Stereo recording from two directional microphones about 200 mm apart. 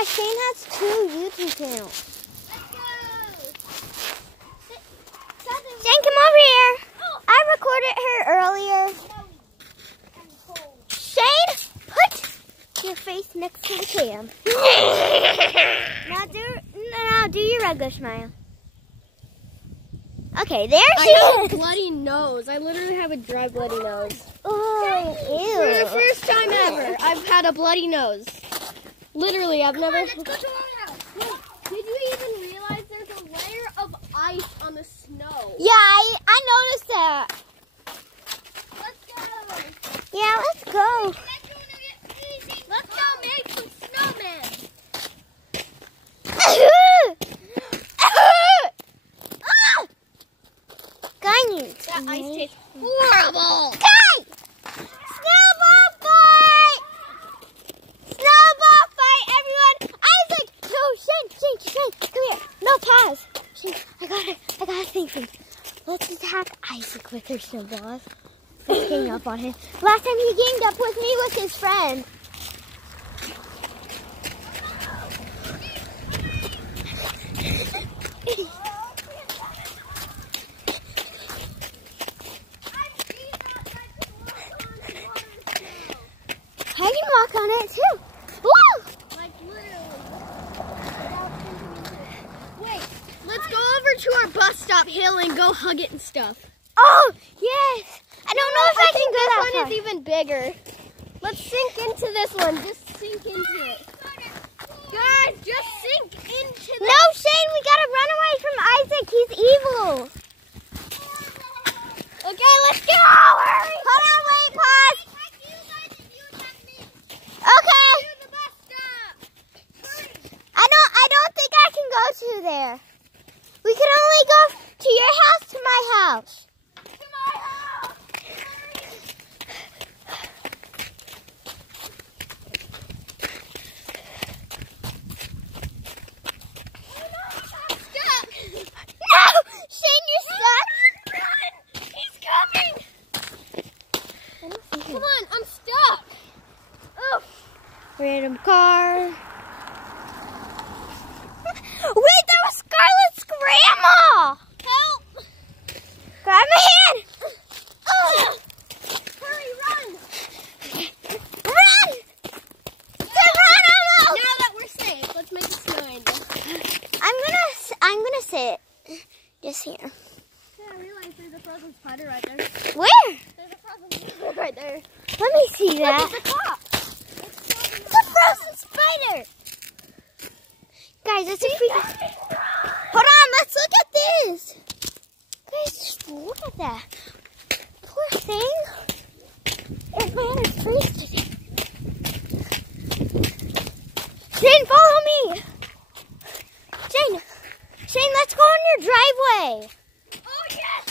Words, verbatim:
Shane has two YouTube channels. Let's go. Shane, come over here. Oh. I recorded her earlier. Shane, put your face next to the cam. Now do, now do your regular smile. Okay, there she is. I have a bloody nose. I literally have a dry bloody nose. Oh, ew. For the first time ever, I've had a bloody nose. Literally, I've Come never... On, let's go to our house. Wait, did you even realize there's a layer of ice on the snow? Yeah, I, I noticed that. Let's go. Yeah, let's go. Let's go make some snowmen. Guys, that ice tastes horrible. Guy! Snowball fight! Snowball fight, everyone! Isaac! No, Shane, Shane, Shane, come here. No, pause. Shane, I got it. I got a thing. Let's attack Isaac with her snowballs. Let's gang up on him. Last time he ganged up with me was his friend. I can walk on it too. Woo! Like literally. Wait, let's go over to our bus stop hill and go hug it and stuff. Oh, yes. I don't know if I, I can go that far. This one is even bigger. Let's sink into this one. Just sink into it. Guys, just sink into this. No, Shane, we gotta run away from Isaac. He's evil. Okay, let's go. Hurry. Hold on, wait, pause. Okay. I don't I don't think I can go to there. We can only go to your house to my house. To my house. Stuck. No! Shane, you're stuck. Run! He's coming. I don't see him. Come on, I'm stuck. Oh. Random car. Wait, that was Scarlett's grandma! Help! Grab my hand! Oh. Hurry, run! Run! Geronimo! Now that we're safe, let's make a snow angel. I'm gonna, I'm gonna sit just here. Yeah, I realized there's a frozen spider right there. Where? There's a frozen spider right there. Let me see that. Look at the clock. It's a frozen spider! Guys, it's a freaking... Hold on, let's look at this! Guys, just look at that. Poor thing. It ran its face today. Shane, follow me! Shane! Shane, let's go on your driveway!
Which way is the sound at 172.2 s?
40° right (ahead or behind).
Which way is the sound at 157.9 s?
20° right (ahead or behind).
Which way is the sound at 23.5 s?
15° left (ahead or behind).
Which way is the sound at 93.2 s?
70° left (ahead or behind).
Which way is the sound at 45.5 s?
40° right (ahead or behind).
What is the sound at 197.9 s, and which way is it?
Speech, 5° right (ahead or behind).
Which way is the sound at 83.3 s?
25° right (ahead or behind).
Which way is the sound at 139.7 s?
25° right (ahead or behind).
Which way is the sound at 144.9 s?
20° left (ahead or behind).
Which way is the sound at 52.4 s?
45° left (ahead or behind).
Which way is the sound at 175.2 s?
10° right (ahead or behind).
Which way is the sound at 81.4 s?
35° right (ahead or behind).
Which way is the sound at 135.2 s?
40° right (ahead or behind).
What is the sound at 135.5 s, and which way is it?
Walk, 35° right (ahead or behind).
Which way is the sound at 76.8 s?
15° right (ahead or behind).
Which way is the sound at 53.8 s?
5° right (ahead or behind).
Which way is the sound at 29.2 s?
30° left (ahead or behind).